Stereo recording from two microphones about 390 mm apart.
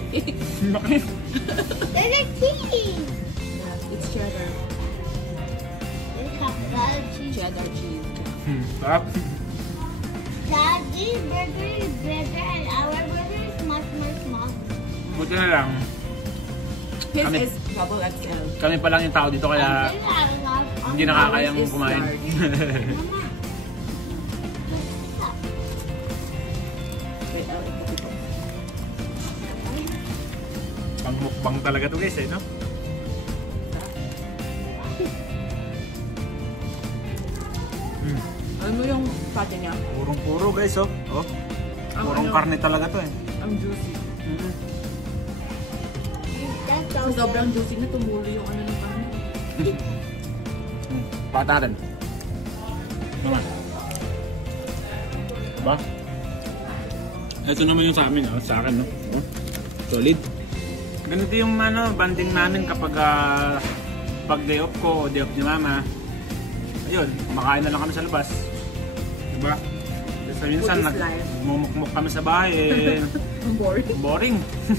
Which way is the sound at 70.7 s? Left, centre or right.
Centre.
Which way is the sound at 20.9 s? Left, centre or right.
Centre.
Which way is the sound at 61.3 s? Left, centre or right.
Centre.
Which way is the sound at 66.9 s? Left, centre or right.
Centre.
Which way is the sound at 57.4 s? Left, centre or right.
Centre.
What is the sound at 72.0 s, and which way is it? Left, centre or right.
Speech, centre.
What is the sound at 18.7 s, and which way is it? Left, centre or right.
A man's voice, centre.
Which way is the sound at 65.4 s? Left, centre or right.
Centre.